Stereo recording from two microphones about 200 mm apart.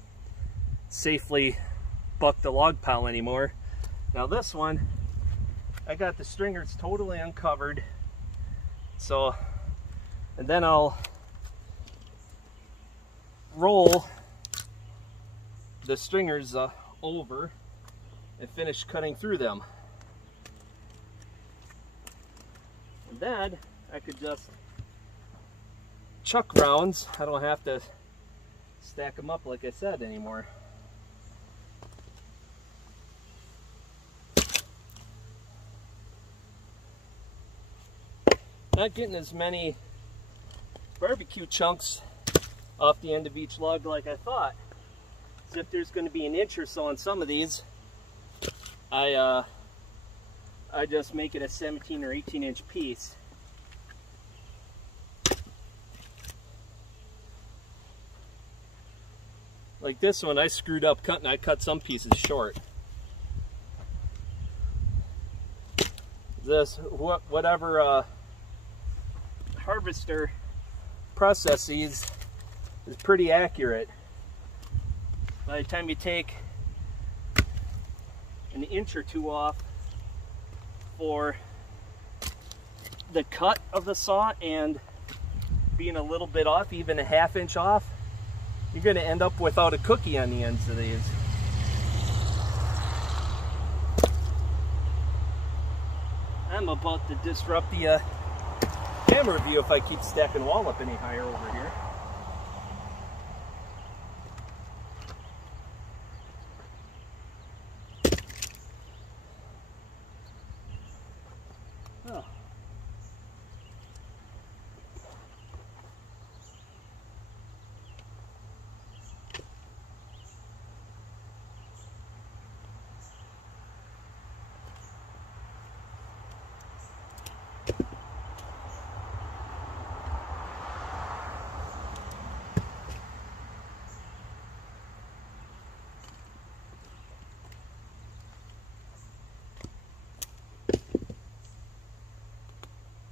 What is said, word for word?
safely buck the log pile anymore. Now this one, I got the stringers totally uncovered. So, and then I'll roll the stringers uh, over and finish cutting through them. And then I could just chuck rounds. I don't have to stack them up like I said anymore. Not getting as many barbecue chunks off the end of each log like I thought. As if there's going to be an inch or so on some of these, I uh, I just make it a seventeen or eighteen inch piece. Like this one, I screwed up cutting. I cut some pieces short. This wh whatever uh, harvester processes is pretty accurate. By the time you take an inch or two off for the cut of the saw and being a little bit off, even a half inch off, you're going to end up without a cookie on the ends of these. I'm about to disrupt the uh, camera view if I keep stacking wall up any higher over here. Oh.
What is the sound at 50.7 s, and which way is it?
Speech, 20° left (ahead or behind).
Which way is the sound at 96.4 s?
5° left (ahead or behind).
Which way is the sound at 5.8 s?
5° left (ahead or behind).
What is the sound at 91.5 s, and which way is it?
Vehicle, 40° right (ahead or behind).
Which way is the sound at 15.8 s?
25° left (ahead or behind).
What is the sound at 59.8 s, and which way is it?
Speech, 20° left (ahead or behind).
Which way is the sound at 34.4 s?
30° left (ahead or behind).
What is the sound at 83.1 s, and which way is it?
Speech, 5° right (ahead or behind).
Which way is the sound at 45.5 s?
20° left (ahead or behind).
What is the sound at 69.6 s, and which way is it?
Speech, 5° left (ahead or behind).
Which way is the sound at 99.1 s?
15° left (ahead or behind).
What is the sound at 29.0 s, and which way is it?
Speech, 25° left (ahead or behind).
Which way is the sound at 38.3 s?
50° left (ahead or behind).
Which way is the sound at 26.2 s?
25° left (ahead or behind).